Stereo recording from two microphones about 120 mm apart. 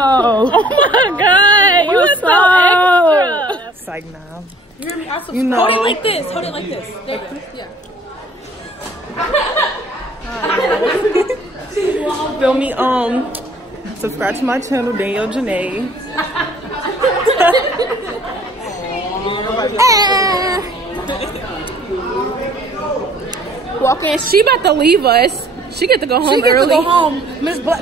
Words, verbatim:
Oh, oh my god, you look so extra. It's like, nah. You're, you know. Hold it like this. Hold it like this. There you go. Yeah. Oh. Feel me? Um, subscribe to my channel, Danielle Janae. Walk in. She about to leave us. She get to go home she early. She get to go home. Miss Black.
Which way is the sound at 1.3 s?
10° left (ahead or behind).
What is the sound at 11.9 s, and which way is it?
Speech, 10° right (ahead or behind).